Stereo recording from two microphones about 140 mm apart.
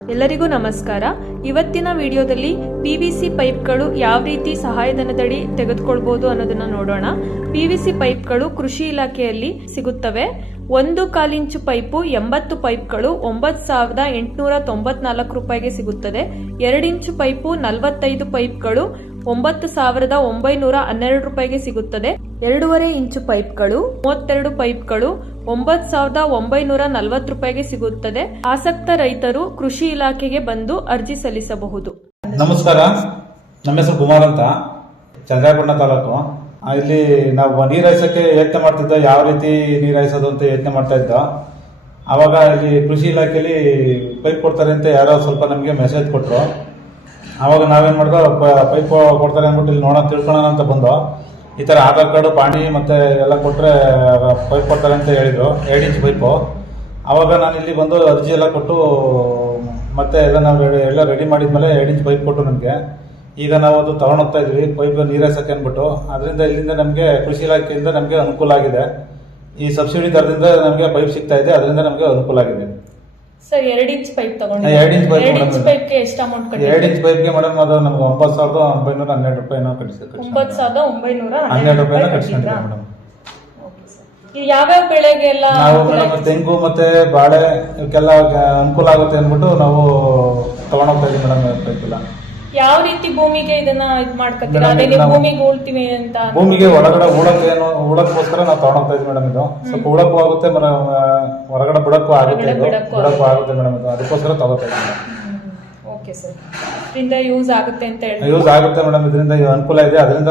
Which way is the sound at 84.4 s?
45° right (ahead or behind).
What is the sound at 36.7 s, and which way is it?
A man's voice, 45° right (ahead or behind).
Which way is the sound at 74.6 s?
30° right (ahead or behind).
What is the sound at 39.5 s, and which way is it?
Speech, 40° right (ahead or behind).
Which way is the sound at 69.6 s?
35° right (ahead or behind).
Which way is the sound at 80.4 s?
50° right (ahead or behind).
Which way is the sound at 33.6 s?
55° right (ahead or behind).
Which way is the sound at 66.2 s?
35° right (ahead or behind).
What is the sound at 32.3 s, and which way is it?
Speech, 40° right (ahead or behind).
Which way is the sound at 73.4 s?
45° right (ahead or behind).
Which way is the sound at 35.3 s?
60° right (ahead or behind).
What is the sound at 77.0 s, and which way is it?
A man's voice, 30° right (ahead or behind).